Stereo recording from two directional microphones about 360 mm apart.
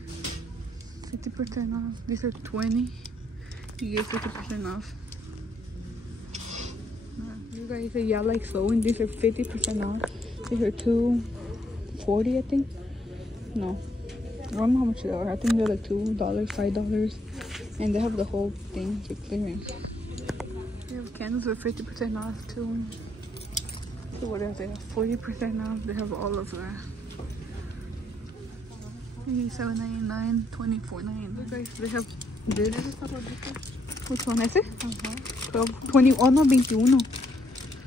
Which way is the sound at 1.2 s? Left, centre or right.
Centre.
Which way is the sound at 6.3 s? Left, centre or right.
Centre.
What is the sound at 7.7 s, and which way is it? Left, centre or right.
Speech, centre.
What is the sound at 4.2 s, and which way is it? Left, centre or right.
Speech, centre.